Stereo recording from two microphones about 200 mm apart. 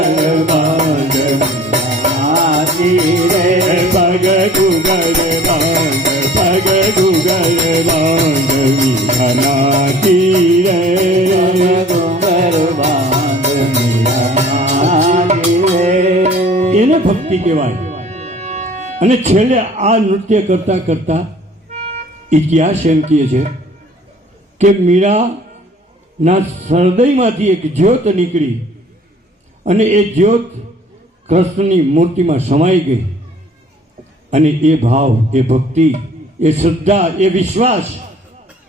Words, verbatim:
पग गुगर बांग पग गुगर बांग मीरा तीर गुगर बांग मीरा એને ભક્તિ કહેવાય. અને છેલ્લે આ નૃત્ય કરતા કરતા ઇતિહાસ એમ કહે છે કે મીરાના હૃદયમાંથી એક જ્યોત નીકળી અને એ જ્યોત કૃષ્ણની મૂર્તિમાં સમાઈ ગઈ. અને એ ભાવ, એ ભક્તિ, એ શ્રદ્ધા, એ વિશ્વાસ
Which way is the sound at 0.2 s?
35° right (ahead or behind).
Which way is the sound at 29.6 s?
35° right (ahead or behind).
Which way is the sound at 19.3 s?
35° right (ahead or behind).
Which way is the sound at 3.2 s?
35° right (ahead or behind).